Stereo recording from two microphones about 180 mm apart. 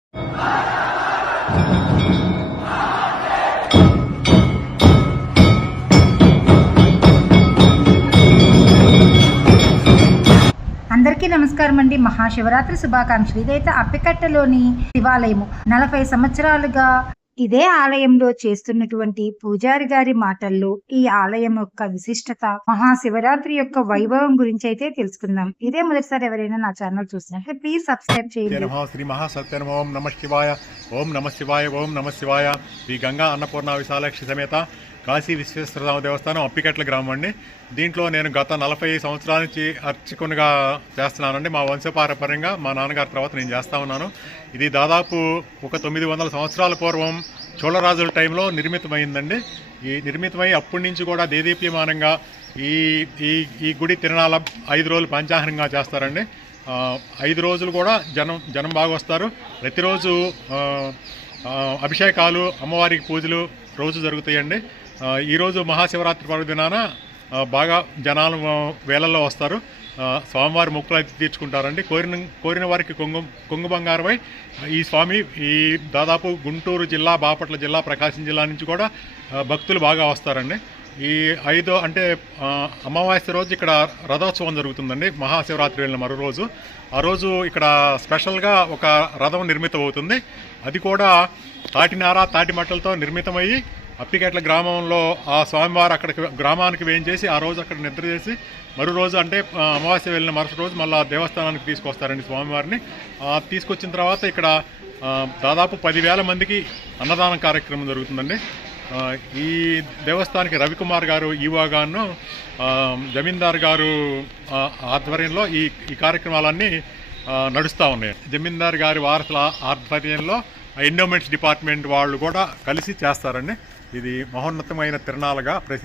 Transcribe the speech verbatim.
అందరికీ నమస్కారం అండి. మహాశివరాత్రి శుభాకాంక్షలు. ఇదైతే అప్పికట్టలోని శివాలయము. నలభై సంవత్సరాలుగా ఇదే ఆలయంలో చేస్తున్నటువంటి పూజారి గారి మాటల్లో ఈ ఆలయం యొక్క విశిష్టత, మహాశివరాత్రి యొక్క వైభవం గురించి అయితే తెలుసుకుందాం. ఇదే మొదటిసారి ఎవరైనా నా ఛానల్ చూసినట్లయితే ప్లీజ్ సబ్స్క్రైబ్ చేయండి. శ్రీ మహాసత్యం ఓం నమ శివాయ, ఓం నమ శివాయ, ఓం నమ శివాయ. శ్రీ గంగా అన్నపూర్ణ విశాలాక్షి సమేత కాశీ విశ్వేశ్వర దేవస్థానం అప్పికట్ల గ్రామం అండి. దీంట్లో నేను గత నలభై సంవత్సరాల నుంచి అర్చకునిగా చేస్తున్నానండి. మా వంశపారంపర్యంగా మా నాన్నగారి తర్వాత నేను చేస్తూ ఉన్నాను. ఇది దాదాపు ఒక తొమ్మిది వందల సంవత్సరాల పూర్వం చోళరాజుల టైంలో నిర్మితమైందండి. ఈ నిర్మితమై అప్పటి నుంచి కూడా దేదీప్యమానంగా ఈ ఈ ఈ గుడి తిరణాల ఐదు రోజులు పంచాహనంగా చేస్తారండి. ఐదు రోజులు కూడా జనం జనం బాగా వస్తారు. ప్రతిరోజు అభిషేకాలు, అమ్మవారికి పూజలు రోజు జరుగుతాయండి. ఈరోజు మహాశివరాత్రి పర్వదినాన బాగా జనాలు వేలల్లో వస్తారు. స్వామివారి మొక్కులు అయితే తీర్చుకుంటారండి. కోరిన కోరిన వారికి కొంగు కొంగు బంగారమై ఈ స్వామి ఈ దాదాపు గుంటూరు జిల్లా, బాపట్ల జిల్లా, ప్రకాశం జిల్లా నుంచి కూడా భక్తులు బాగా వస్తారండి. ఈ ఐదో అంటే అమావాస్య రోజు ఇక్కడ రథోత్సవం జరుగుతుందండి. మహాశివరాత్రి వెళ్ళిన మరో రోజు ఆ రోజు ఇక్కడ స్పెషల్గా ఒక రథం నిర్మితం అవుతుంది. అది కూడా తాటినార, తాటి మట్టలతో నిర్మితమయ్యి అప్పికట్ల గ్రామంలో ఆ స్వామివారు అక్కడికి గ్రామానికి వేయించేసి ఆ రోజు అక్కడ నిద్ర చేసి మరో రోజు అంటే అమావాస్య వెళ్ళిన మరుసటి రోజు మళ్ళీ దేవస్థానానికి తీసుకొస్తారండి స్వామివారిని. తీసుకొచ్చిన తర్వాత ఇక్కడ దాదాపు పదివేల మందికి అన్నదానం కార్యక్రమం జరుగుతుందండి. ఈ దేవస్థానానికి రవికుమార్ గారు ఈవాగాను జమీందార్ గారు ఆధ్వర్యంలో ఈ ఈ కార్యక్రమాలన్నీ నడుస్తూ ఉన్నాయి. జమీందార్ గారి వారసుల ఆధ్వర్యంలో ఎండోమెంట్స్ డిపార్ట్మెంట్ వాళ్ళు కూడా కలిసి చేస్తారండి. ఇది మహోన్నతమైన తిరణాలుగా ప్రసిద్ధి.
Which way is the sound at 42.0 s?
5° left (ahead or behind).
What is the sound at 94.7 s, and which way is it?
Speech, 15° left (ahead or behind).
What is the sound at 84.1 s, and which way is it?
Speech, 15° left (ahead or behind).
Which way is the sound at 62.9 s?
10° left (ahead or behind).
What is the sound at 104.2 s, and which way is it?
Speech, 15° left (ahead or behind).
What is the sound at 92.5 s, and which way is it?
A man's voice, 20° left (ahead or behind).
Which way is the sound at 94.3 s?
5° right (ahead or behind).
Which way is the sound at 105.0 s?
20° left (ahead or behind).